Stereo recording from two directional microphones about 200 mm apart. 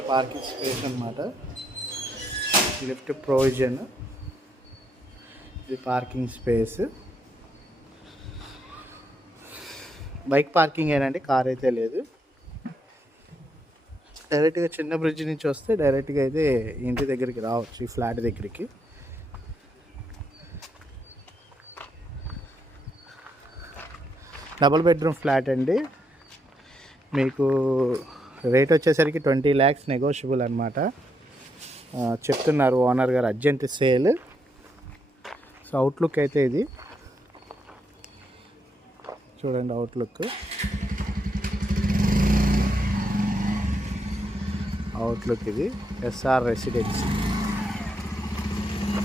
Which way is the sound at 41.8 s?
45° right (ahead or behind).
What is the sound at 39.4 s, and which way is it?
Speech, 35° right (ahead or behind).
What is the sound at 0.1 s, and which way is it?
Speech, 20° right (ahead or behind).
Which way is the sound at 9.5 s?
Centre (ahead or behind).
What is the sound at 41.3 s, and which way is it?
Vehicle, 45° right (ahead or behind).